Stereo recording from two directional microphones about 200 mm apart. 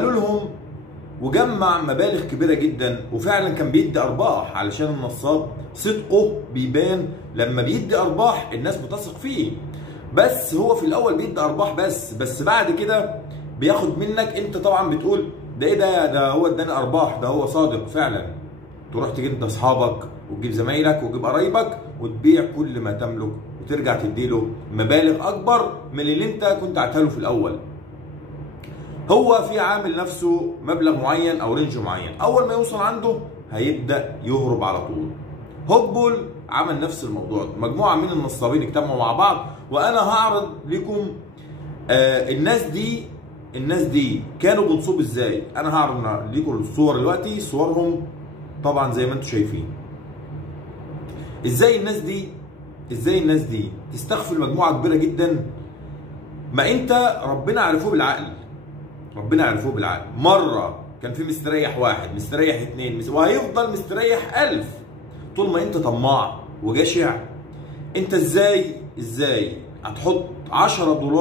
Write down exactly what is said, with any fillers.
قالوا لهم وجمع مبالغ كبيره جدا، وفعلا كان بيدي ارباح علشان النصاب صدقه بيبان لما بيدي ارباح الناس بتثق فيه. بس هو في الاول بيدي ارباح بس بس بعد كده بياخد منك انت طبعا بتقول ده ايه ده ده هو اداني ارباح، ده هو صادق فعلا. تروح تجيب انت اصحابك وتجيب زمايلك وتجيب قرايبك وتبيع كل ما تملك وترجع تديله مبالغ اكبر من اللي انت كنت عاتها له في الاول. هو في عامل نفسه مبلغ معين او رينج معين، اول ما يوصل عنده هيبدا يهرب على طول. هوببول عمل نفس الموضوع، مجموعه من النصابين اجتمعوا مع بعض، وانا هعرض لكم آه الناس دي الناس دي كانوا بنصوب ازاي. انا هعرض لكم الصور دلوقتي، صورهم طبعا زي ما انتم شايفين. ازاي الناس دي ازاي الناس دي تستغفل مجموعه كبيره جدا. ما انت ربنا عرفوه بالعقل، ربنا عرفوه بالعقل. مره كان في مستريح واحد، مستريح اتنين، وهيفضل مستريح ألف طول ما انت طماع وجشع. انت ازاي ازاي هتحط عشرة دولار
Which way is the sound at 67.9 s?
20° left (ahead or behind).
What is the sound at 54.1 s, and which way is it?
A man's voice, 15° left (ahead or behind).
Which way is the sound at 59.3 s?
15° left (ahead or behind).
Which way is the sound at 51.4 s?
20° left (ahead or behind).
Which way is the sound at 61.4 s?
20° left (ahead or behind).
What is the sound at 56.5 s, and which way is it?
A man's voice, 20° left (ahead or behind).